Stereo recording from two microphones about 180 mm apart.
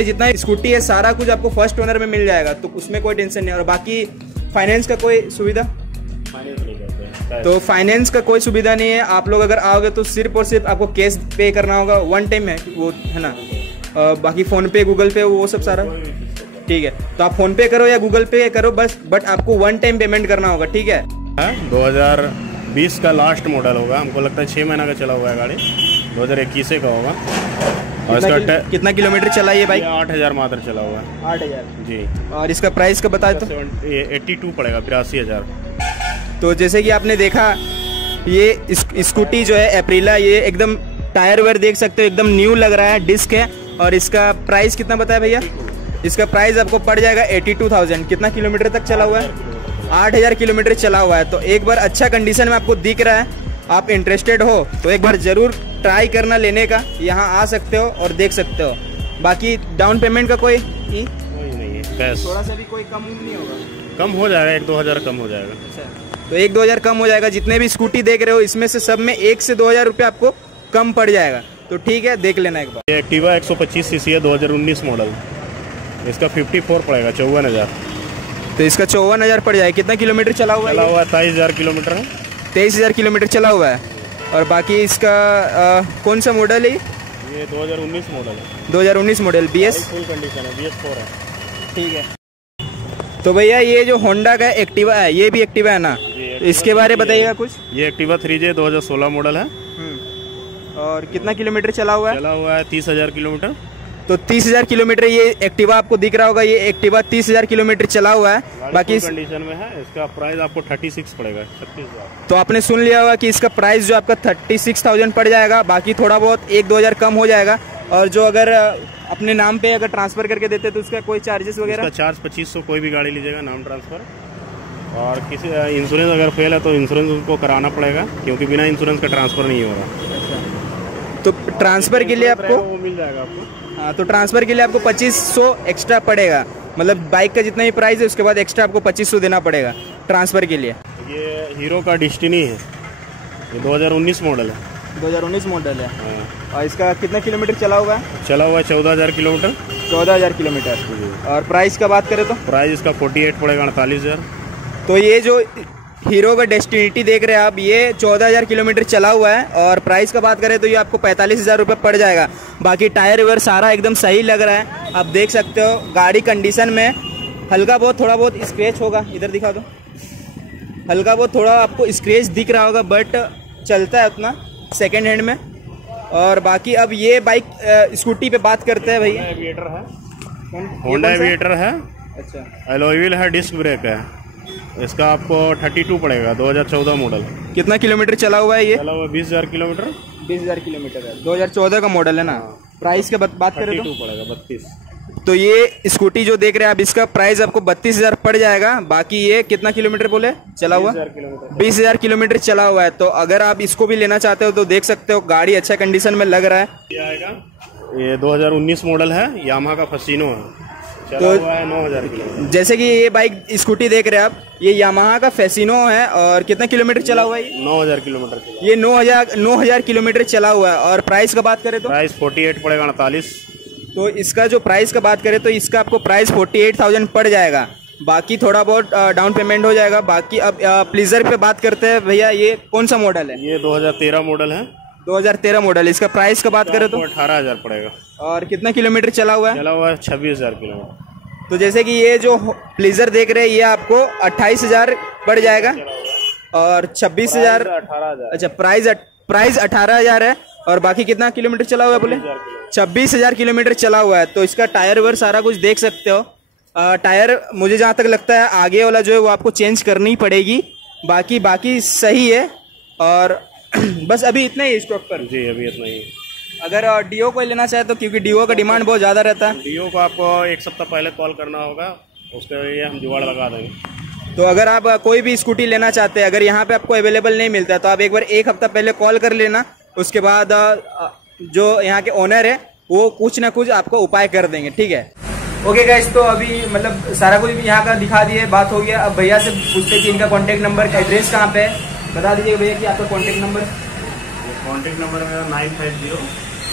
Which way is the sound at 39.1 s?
50° right (ahead or behind).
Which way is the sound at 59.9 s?
90° right.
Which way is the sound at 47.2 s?
65° right (ahead or behind).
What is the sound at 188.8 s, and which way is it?
Speech, 45° right (ahead or behind).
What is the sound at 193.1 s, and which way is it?
Speech, 50° right (ahead or behind).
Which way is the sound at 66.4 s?
75° right (ahead or behind).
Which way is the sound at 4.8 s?
45° right (ahead or behind).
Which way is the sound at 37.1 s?
70° right (ahead or behind).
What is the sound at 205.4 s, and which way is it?
Speech, 55° right (ahead or behind).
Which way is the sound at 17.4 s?
60° right (ahead or behind).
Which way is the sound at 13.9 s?
80° right.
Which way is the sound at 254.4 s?
45° right (ahead or behind).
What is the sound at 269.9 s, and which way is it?
Speech, 65° right (ahead or behind).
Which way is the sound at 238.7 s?
50° right (ahead or behind).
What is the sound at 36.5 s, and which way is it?
Speech, 90° right.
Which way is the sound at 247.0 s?
75° right (ahead or behind).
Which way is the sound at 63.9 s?
65° right (ahead or behind).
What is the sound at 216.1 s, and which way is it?
Speech, 90° right.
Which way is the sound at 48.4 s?
55° right (ahead or behind).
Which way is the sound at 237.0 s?
65° right (ahead or behind).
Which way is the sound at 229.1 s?
75° right (ahead or behind).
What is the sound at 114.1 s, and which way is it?
Speech, 55° right (ahead or behind).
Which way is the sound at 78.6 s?
70° right (ahead or behind).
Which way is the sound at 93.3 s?
45° right (ahead or behind).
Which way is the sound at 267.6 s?
40° right (ahead or behind).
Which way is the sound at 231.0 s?
90° right.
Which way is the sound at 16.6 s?
75° right (ahead or behind).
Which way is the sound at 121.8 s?
70° right (ahead or behind).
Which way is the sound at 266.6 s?
Centre (ahead or behind).